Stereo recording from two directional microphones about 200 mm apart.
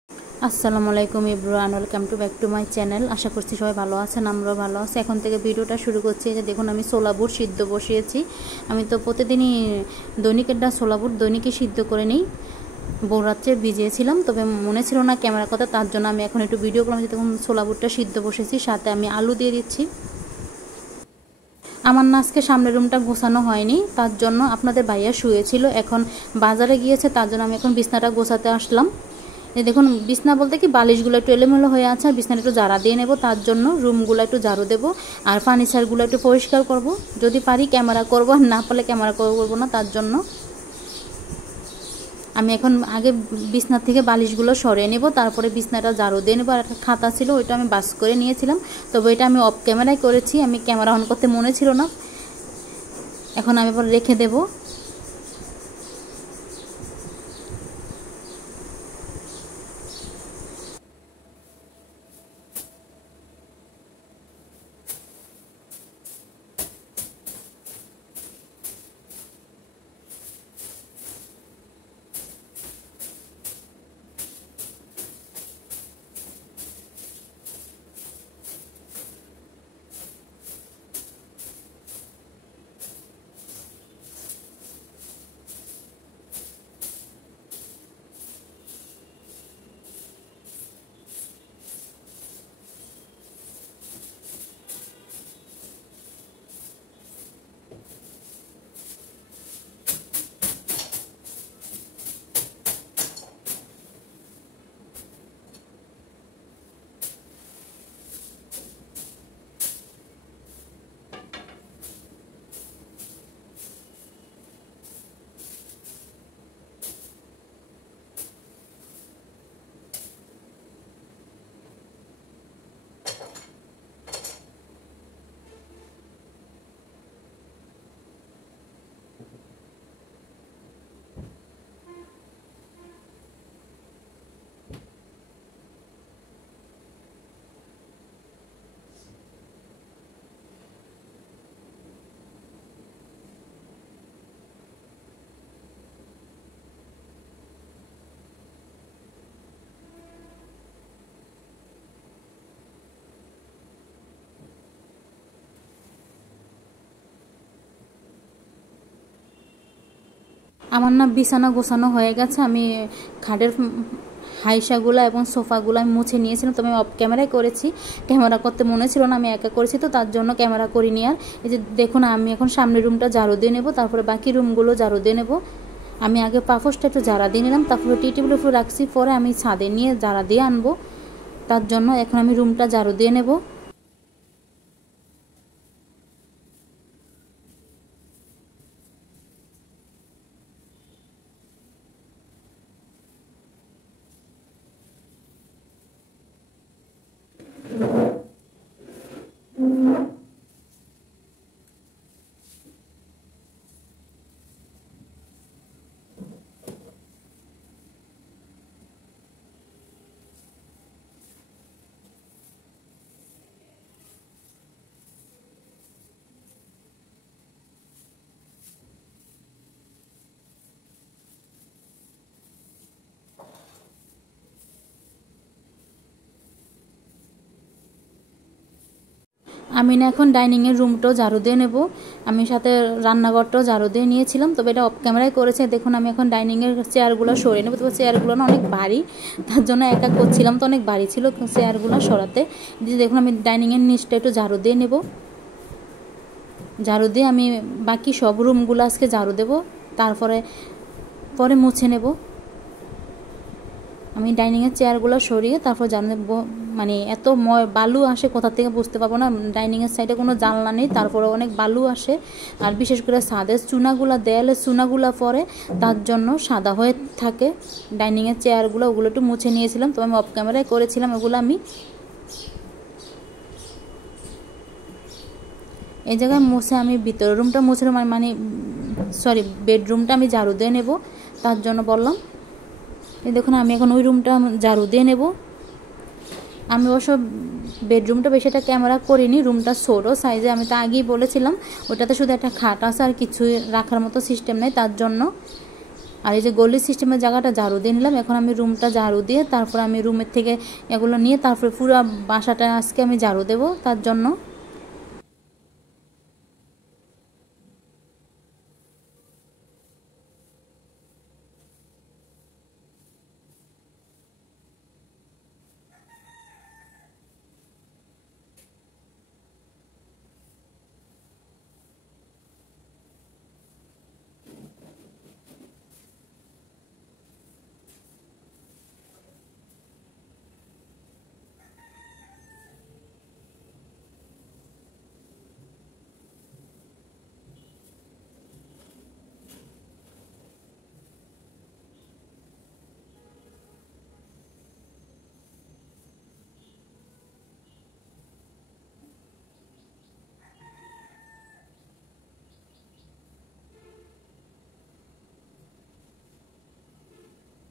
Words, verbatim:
আসসালামু আলাইকুম everyone, welcome to back to my channel. আশা করছি সবাই ভালো আছেন, আমরাও ভালো আছি। এখন থেকে ভিডিওটা শুরু করছি। যে দেখুন আমি ছোলা বুট সিদ্ধ বসিয়েছি। আমি তো প্রতিদিনই দৈনিকের ডাল ছোলা বুট দৈনিকই সিদ্ধ করে নিই। ভোর রাত্রে ভিজিয়েছিলাম, তবে মনে ছিল না ক্যামেরার কথা, তার জন্য আমি এখন একটু ভিডিও করলাম। দেখুন ছোলা বুটটা সিদ্ধ বসেছি, সাথে আমি আলু দিয়ে দিচ্ছি। আমার না আজকে সামনের রুমটা গোছানো হয়নি, তার জন্য আপনাদের ভাইয়া শুয়েছিল, এখন বাজারে গিয়েছে, তার জন্য আমি এখন বিছনাটা গোছাতে আসলাম। এই দেখুন বিছনা বলতে কি বালিশগুলো একটু এলোমেলো হয়ে আছে, আর বিছনাটা একটু ঝাড়া দিয়ে নেব, তার জন্য রুমগুলো একটু ঝাড়ু দেবো আর ফার্নিচারগুলো একটু পরিষ্কার করব। যদি পারি ক্যামেরা করব, আর না পারলে ক্যামেরা করবো না। তার জন্য আমি এখন আগে বিছনার থেকে বালিশগুলো সরিয়ে নেব, তারপরে বিছনাটা ঝাড়ু দিয়ে নেব। আর একটা খাতা ছিল, ওইটা আমি বাস করে নিয়েছিলাম, তবে এটা আমি অফ ক্যামেরায় করেছি, আমি ক্যামেরা অন করতে মনে ছিল না। এখন আমি এবার রেখে দেব। আমার না বিছানা গোছানো হয়ে গেছে। আমি খাটের হাইসাগুলো এবং সোফাগুলো আমি মুছে নিয়েছিলাম, তবে আমি অফ ক্যামেরায় করেছি, ক্যামেরা করতে মনে ছিল না, আমি একা করেছি তো তার জন্য ক্যামেরা করিনি। আর এই যে দেখুন আমি এখন সামনের রুমটা ঝাড়ু দিয়ে নেব, তারপরে বাকি রুমগুলো ঝাড়ু দিয়ে নেব। আমি আগে পাফোসটা একটু ঝাড়া দিয়ে নিলাম, তারপরে টি টেবিলের উপর রাখছি, পরে আমি ছাদে নিয়ে ঝাড়া দিয়ে আনবো, তার জন্য এখন আমি রুমটা ঝাড়ু দিয়ে নেব। আমি না এখন ডাইনিং এর রুমটাও ঝাড়ু দিয়ে নেব। আমি সাথে রান্নাঘরটাও ঝাড়ু দিয়ে নিয়েছিলাম, তবে এটা অফ ক্যামেরায় করেছে। দেখুন আমি এখন ডাইনিং এর চেয়ারগুলো সরিয়ে নেব। তবে চেয়ারগুলো না অনেক ভারী, তার জন্য একা করছিলাম তো অনেক ভারী ছিল চেয়ারগুলো সরাতে। দেখুন আমি ডাইনিং এর নিচটা একটু ঝাড়ু দিয়ে নেব। ঝাড়ু দিয়ে আমি বাকি সব রুমগুলো আজকে ঝাড়ু দেব, তারপরে পরে মুছে নেব। আমি ডাইনিং এর চেয়ারগুলো সরিয়ে তারপর জানবো, মানে এত বালু আসে কোথা থেকে বুঝতে পারবো না। ডাইনিং এর সাইডে কোনো জানলা নেই, তারপরে অনেক বালু আসে। আর বিশেষ করে ছাদের চুনাগুলা, দেয়ালে চুনাগুলা পরে, তার জন্য সাদা হয়ে থাকে ডাইনিং এর চেয়ারগুলো। ওগুলো একটু মুছে নিয়েছিলাম, তো আমি অফ ক্যামেরায় করেছিলাম ওগুলো। আমি এই জায়গায় মুছে আমি ভিতরের রুমটা মুছে মানে সরি বেডরুমটা আমি ঝাড়ু দিয়ে নেব, তার জন্য বললাম। এই দেখুন আমি এখন ওই রুমটা ঝাড়ু দিয়ে নেব। আমি অবশ্য বেডরুমটা বেশি একটা ক্যামেরা করিনি, রুমটা ছোটো সাইজে, আমি তো আগেই বলেছিলাম। ওটাতে শুধু একটা খাট আছে আর কিছুই রাখার মতো সিস্টেম নেই, তার জন্য। আর এই যে গলি সিস্টেমের জায়গাটা ঝাড়ু দিয়ে নিলাম। এখন আমি রুমটা ঝাড়ু দিয়ে তারপর আমি রুমের থেকে এগুলো নিয়ে তারপরে পুরো বাসাটা আজকে আমি ঝাড়ু দেব, তার জন্য।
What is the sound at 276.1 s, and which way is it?
A woman's voice, 15° right (ahead or behind).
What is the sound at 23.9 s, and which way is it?
A woman's voice, 20° right (ahead or behind).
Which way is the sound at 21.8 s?
15° right (ahead or behind).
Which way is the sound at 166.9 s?
20° right (ahead or behind).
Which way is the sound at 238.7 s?
20° right (ahead or behind).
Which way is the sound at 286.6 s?
20° right (ahead or behind).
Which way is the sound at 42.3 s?
20° right (ahead or behind).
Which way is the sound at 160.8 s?
15° right (ahead or behind).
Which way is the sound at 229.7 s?
20° right (ahead or behind).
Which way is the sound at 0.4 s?
20° right (ahead or behind).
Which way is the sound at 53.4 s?
20° right (ahead or behind).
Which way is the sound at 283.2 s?
20° right (ahead or behind).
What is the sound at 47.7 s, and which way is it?
A woman's voice, 15° right (ahead or behind).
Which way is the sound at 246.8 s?
20° right (ahead or behind).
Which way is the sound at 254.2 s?
20° right (ahead or behind).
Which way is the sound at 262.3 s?
20° right (ahead or behind).